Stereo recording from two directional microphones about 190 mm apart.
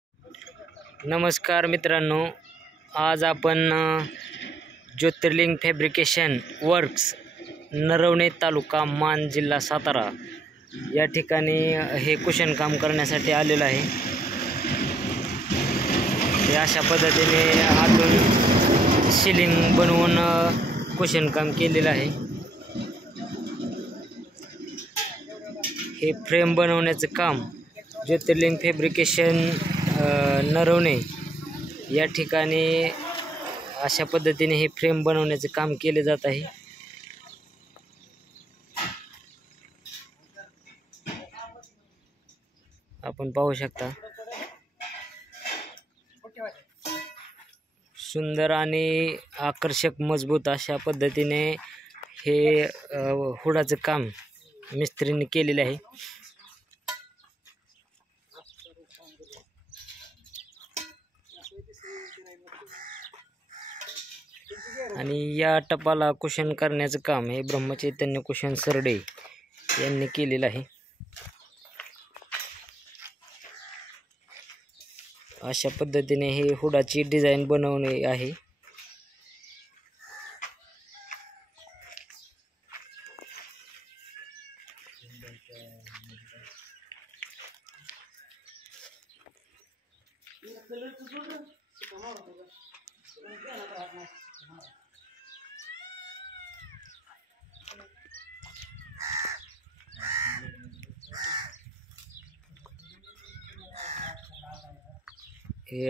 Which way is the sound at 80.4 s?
40° left (ahead or behind).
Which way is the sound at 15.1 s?
40° left (ahead or behind).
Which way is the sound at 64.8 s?
Centre (ahead or behind).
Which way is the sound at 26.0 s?
Centre (ahead or behind).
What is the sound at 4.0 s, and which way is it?
Speech, 75° left (ahead or behind).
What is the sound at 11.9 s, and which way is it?
A man's voice, centre (ahead or behind).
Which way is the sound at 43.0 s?
Centre (ahead or behind).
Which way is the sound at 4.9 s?
5° right (ahead or behind).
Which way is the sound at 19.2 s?
Centre (ahead or behind).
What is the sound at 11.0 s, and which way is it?
Speech, 15° left (ahead or behind).